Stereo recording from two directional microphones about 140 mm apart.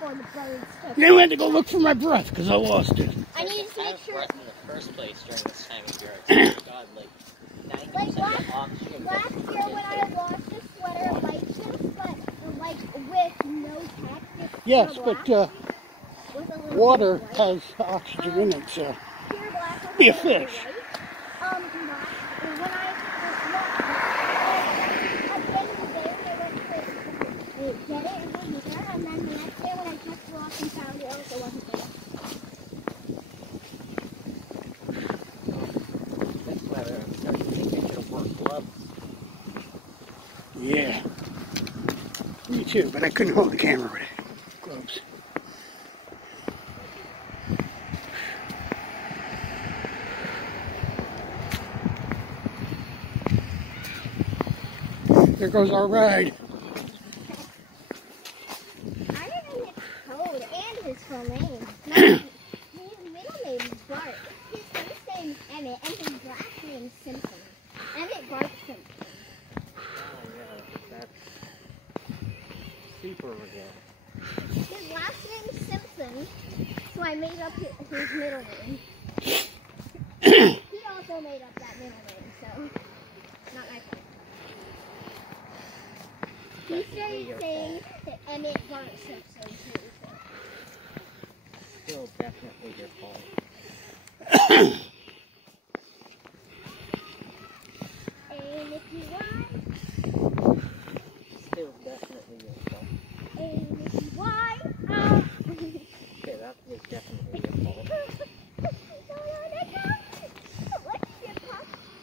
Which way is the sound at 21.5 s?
30° right (ahead or behind).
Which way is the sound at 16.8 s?
45° right (ahead or behind).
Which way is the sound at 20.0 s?
50° right (ahead or behind).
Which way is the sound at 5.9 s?
35° right (ahead or behind).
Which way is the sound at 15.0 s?
45° right (ahead or behind).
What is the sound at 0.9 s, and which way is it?
Speech, 35° right (ahead or behind).